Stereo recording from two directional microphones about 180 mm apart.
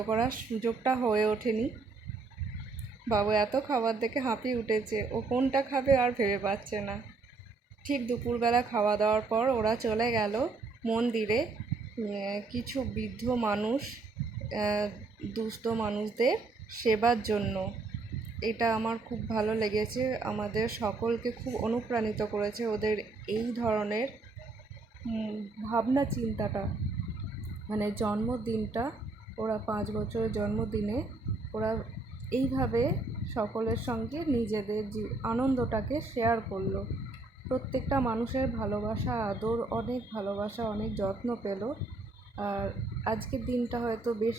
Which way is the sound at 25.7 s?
20° right (ahead or behind).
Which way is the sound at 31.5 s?
15° right (ahead or behind).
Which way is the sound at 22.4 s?
25° right (ahead or behind).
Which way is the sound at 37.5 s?
15° right (ahead or behind).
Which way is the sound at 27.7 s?
15° right (ahead or behind).